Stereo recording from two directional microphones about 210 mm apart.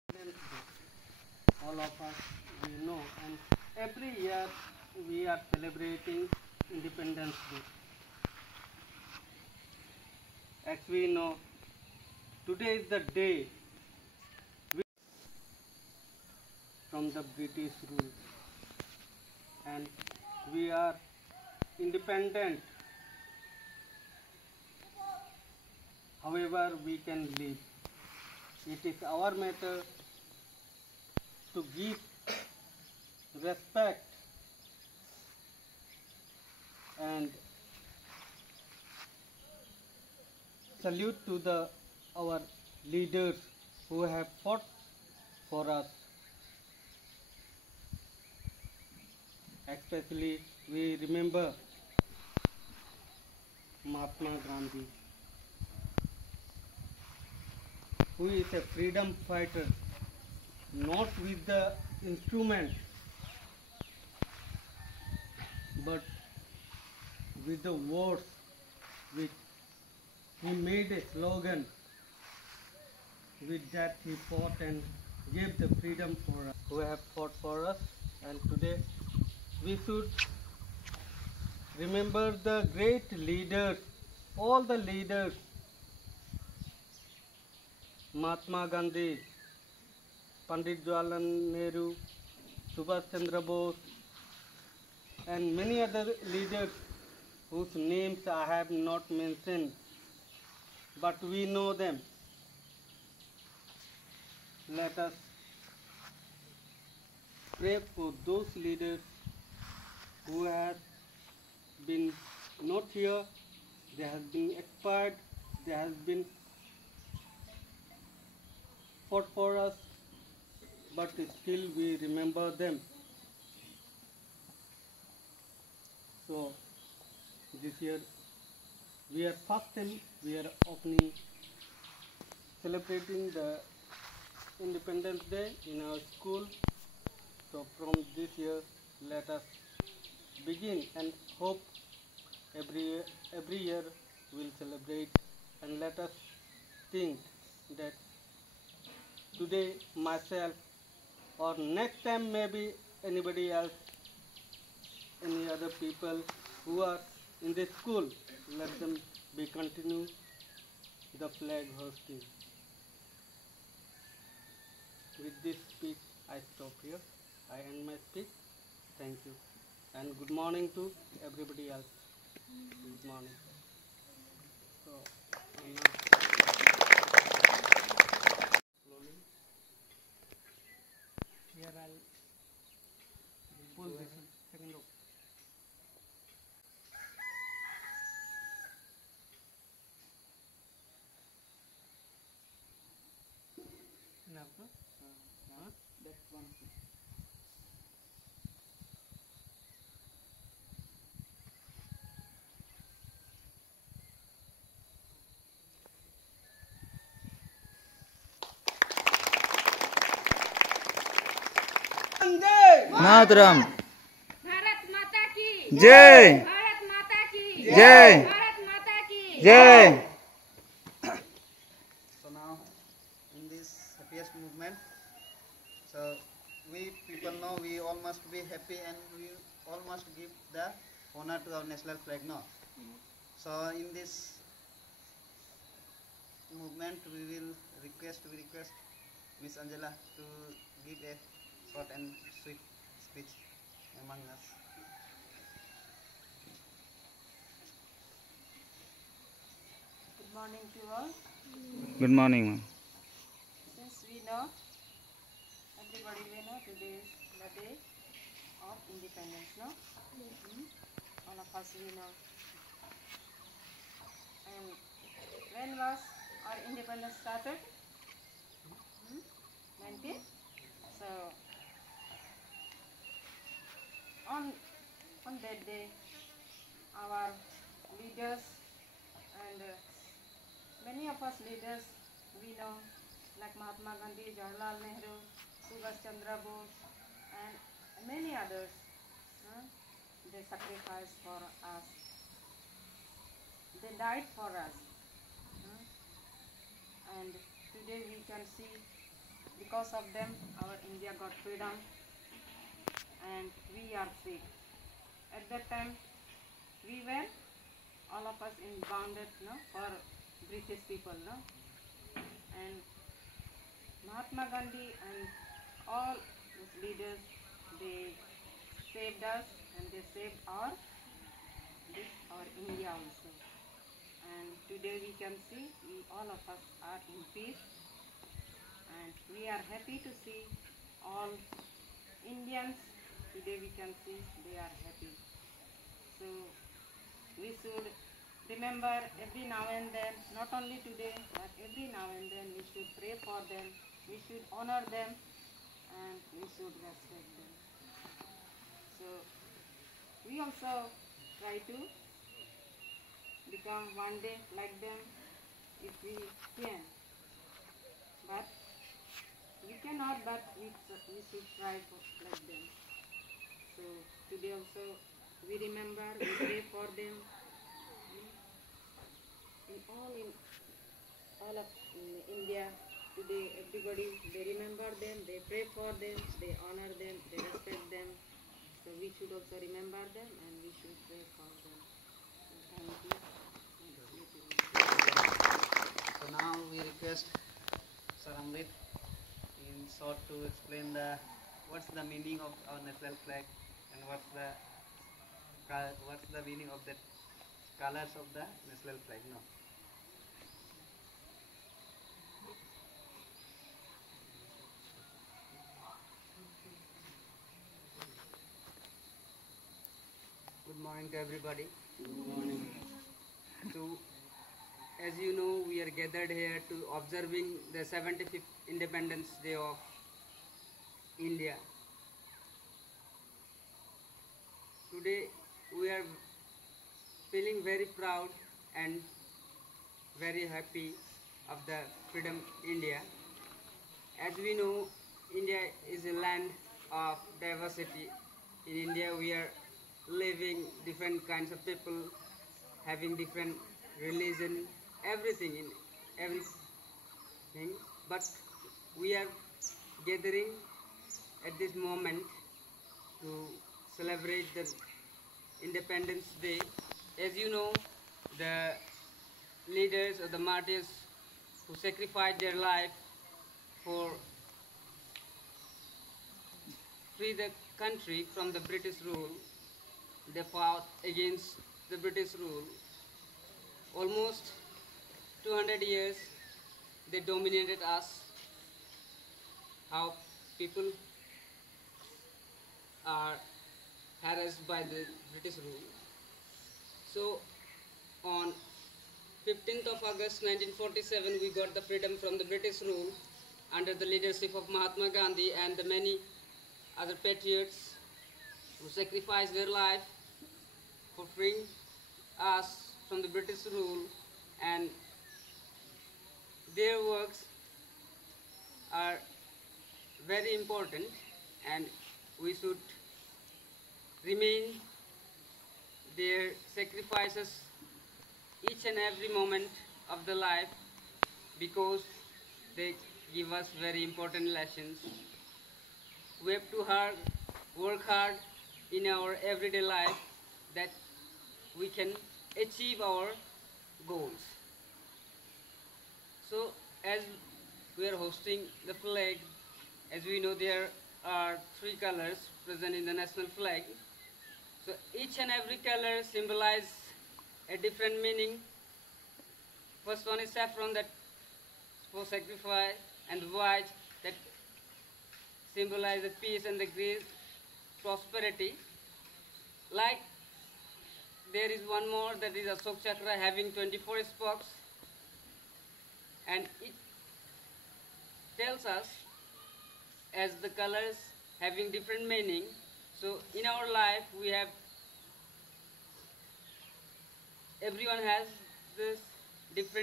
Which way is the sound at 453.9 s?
5° left (ahead or behind).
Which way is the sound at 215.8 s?
10° left (ahead or behind).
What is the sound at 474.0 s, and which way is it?
Speech, 15° left (ahead or behind).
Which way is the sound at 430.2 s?
5° left (ahead or behind).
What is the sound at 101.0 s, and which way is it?
Speech, centre (ahead or behind).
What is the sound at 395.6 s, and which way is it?
Speech, centre (ahead or behind).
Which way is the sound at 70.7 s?
55° right (ahead or behind).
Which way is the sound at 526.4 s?
5° left (ahead or behind).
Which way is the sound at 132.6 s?
10° right (ahead or behind).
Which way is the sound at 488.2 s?
30° left (ahead or behind).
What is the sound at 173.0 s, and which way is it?
Speech, centre (ahead or behind).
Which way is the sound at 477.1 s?
20° left (ahead or behind).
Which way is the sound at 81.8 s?
5° left (ahead or behind).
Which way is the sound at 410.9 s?
5° left (ahead or behind).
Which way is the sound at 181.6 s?
10° left (ahead or behind).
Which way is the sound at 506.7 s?
10° left (ahead or behind).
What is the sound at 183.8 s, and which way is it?
Speech, 5° left (ahead or behind).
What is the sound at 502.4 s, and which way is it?
Speech, 15° left (ahead or behind).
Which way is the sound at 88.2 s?
Centre (ahead or behind).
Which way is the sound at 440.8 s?
5° left (ahead or behind).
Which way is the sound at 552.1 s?
5° left (ahead or behind).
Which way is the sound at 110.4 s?
40° right (ahead or behind).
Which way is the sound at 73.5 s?
60° right (ahead or behind).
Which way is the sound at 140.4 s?
Centre (ahead or behind).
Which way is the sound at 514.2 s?
5° left (ahead or behind).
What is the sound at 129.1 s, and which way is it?
Speech, 35° right (ahead or behind).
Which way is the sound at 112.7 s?
40° right (ahead or behind).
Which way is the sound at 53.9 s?
40° right (ahead or behind).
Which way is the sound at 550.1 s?
5° left (ahead or behind).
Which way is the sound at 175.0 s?
55° left (ahead or behind).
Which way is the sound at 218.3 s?
50° left (ahead or behind).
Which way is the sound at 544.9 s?
10° left (ahead or behind).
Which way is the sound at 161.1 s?
Centre (ahead or behind).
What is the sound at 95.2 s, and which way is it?
Speech, centre (ahead or behind).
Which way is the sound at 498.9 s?
25° left (ahead or behind).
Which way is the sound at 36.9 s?
20° right (ahead or behind).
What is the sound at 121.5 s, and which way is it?
Speech, 40° right (ahead or behind).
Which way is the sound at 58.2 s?
40° right (ahead or behind).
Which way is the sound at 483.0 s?
25° left (ahead or behind).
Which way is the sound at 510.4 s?
5° left (ahead or behind).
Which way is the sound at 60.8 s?
40° right (ahead or behind).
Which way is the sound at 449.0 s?
5° left (ahead or behind).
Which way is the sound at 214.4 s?
50° left (ahead or behind).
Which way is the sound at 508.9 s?
5° left (ahead or behind).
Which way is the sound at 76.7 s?
5° left (ahead or behind).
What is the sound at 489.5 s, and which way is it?
Speech, 35° left (ahead or behind).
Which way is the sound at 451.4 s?
5° left (ahead or behind).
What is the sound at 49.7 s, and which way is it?
Speech, 30° right (ahead or behind).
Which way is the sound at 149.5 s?
Centre (ahead or behind).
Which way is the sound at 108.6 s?
45° right (ahead or behind).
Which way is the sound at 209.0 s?
35° left (ahead or behind).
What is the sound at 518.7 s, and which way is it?
Speech, 5° left (ahead or behind).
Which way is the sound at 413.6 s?
5° left (ahead or behind).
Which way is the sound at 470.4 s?
10° left (ahead or behind).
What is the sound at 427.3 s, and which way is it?
Speech, 5° left (ahead or behind).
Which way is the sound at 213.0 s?
25° left (ahead or behind).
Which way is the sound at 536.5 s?
5° left (ahead or behind).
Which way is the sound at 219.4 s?
10° left (ahead or behind).